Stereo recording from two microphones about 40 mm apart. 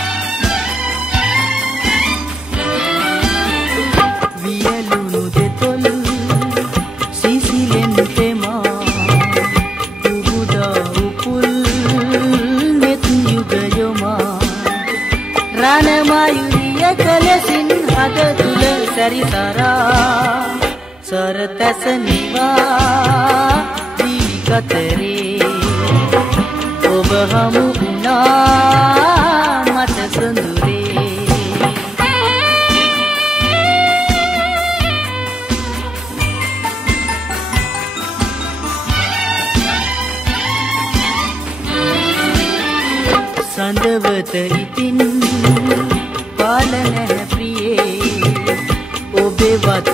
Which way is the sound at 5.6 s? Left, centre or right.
Right.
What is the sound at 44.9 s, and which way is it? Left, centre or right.
Music, centre.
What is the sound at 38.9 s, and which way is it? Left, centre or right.
Music, centre.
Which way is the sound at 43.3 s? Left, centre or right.
Centre.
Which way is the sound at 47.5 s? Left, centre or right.
Right.